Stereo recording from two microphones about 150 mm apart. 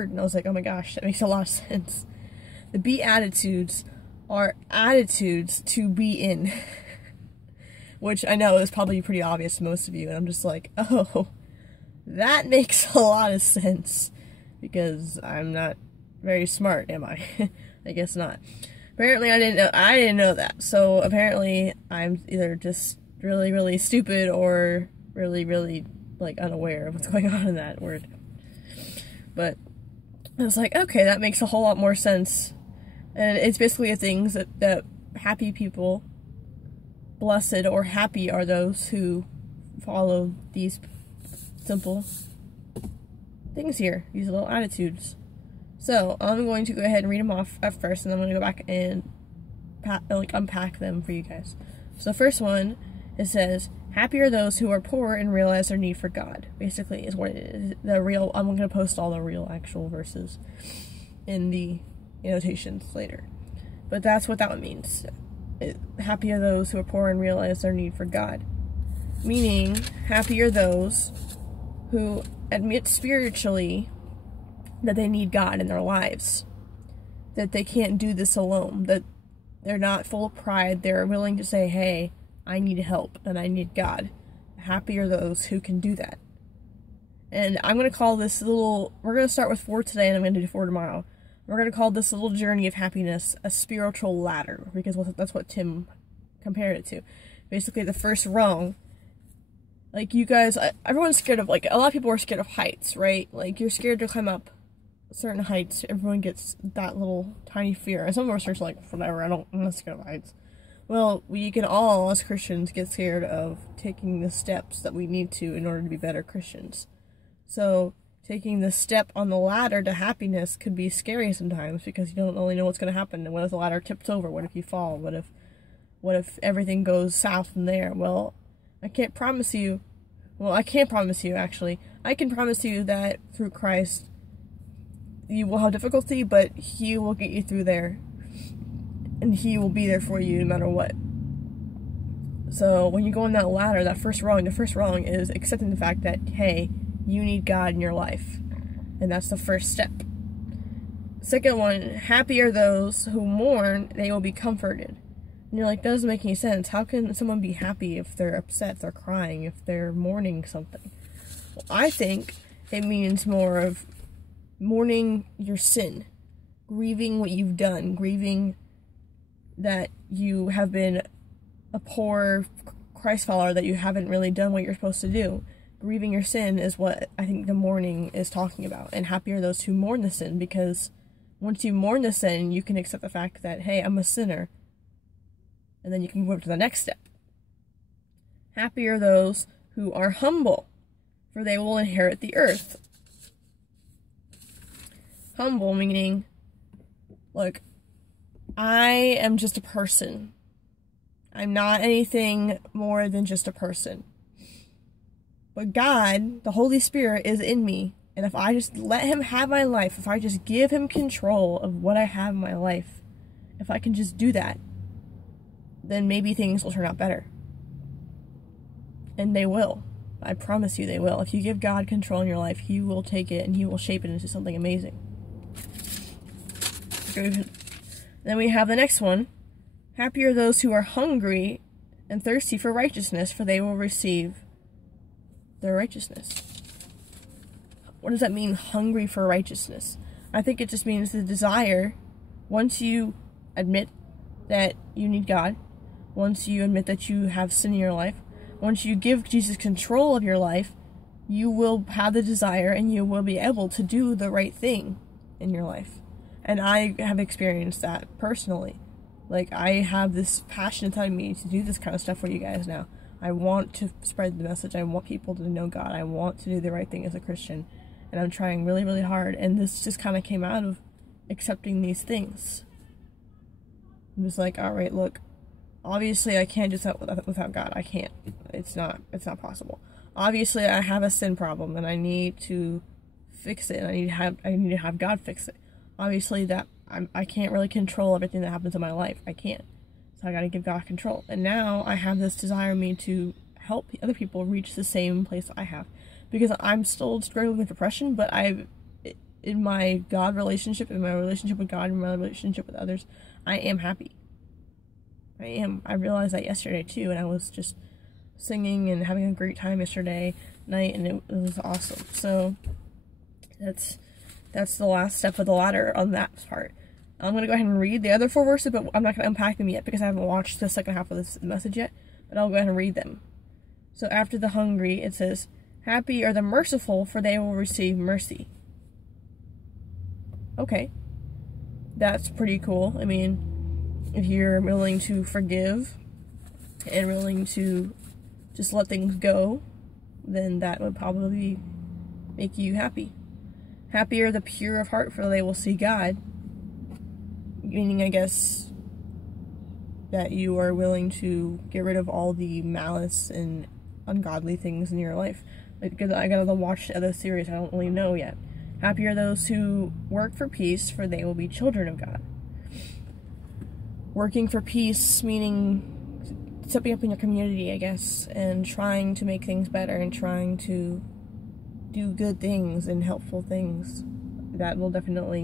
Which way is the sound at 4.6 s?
65° right (ahead or behind).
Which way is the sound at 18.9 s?
65° right (ahead or behind).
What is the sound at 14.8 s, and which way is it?
Speech, 65° right (ahead or behind).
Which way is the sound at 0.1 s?
60° right (ahead or behind).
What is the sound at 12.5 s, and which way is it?
Speech, 65° right (ahead or behind).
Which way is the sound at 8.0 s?
60° right (ahead or behind).